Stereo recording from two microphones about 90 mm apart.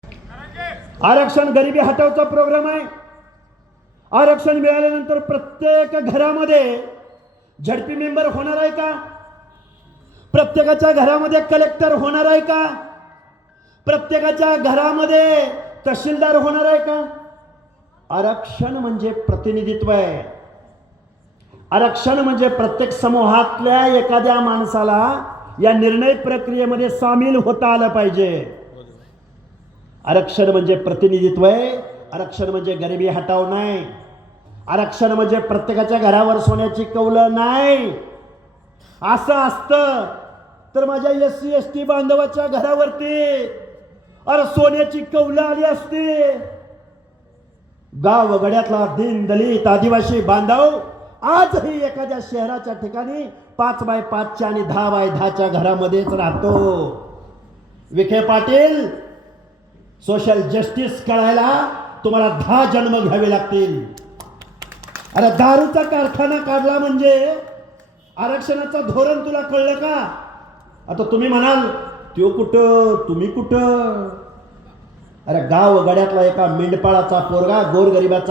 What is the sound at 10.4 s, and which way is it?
A man's voice, 40° right (ahead or behind).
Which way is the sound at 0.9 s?
30° right (ahead or behind).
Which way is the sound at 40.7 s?
35° right (ahead or behind).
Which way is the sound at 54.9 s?
60° right (ahead or behind).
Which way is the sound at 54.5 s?
45° right (ahead or behind).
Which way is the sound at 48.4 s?
45° right (ahead or behind).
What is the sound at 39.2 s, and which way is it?
A man's voice, 35° right (ahead or behind).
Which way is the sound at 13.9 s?
40° right (ahead or behind).